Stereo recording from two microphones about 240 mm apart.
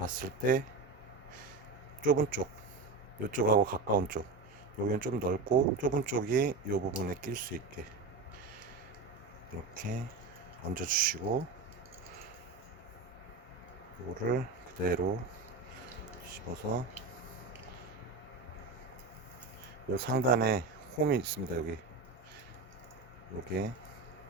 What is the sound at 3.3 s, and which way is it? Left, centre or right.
Speech, right.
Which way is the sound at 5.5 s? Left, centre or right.
Right.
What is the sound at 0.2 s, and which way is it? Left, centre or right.
Speech, right.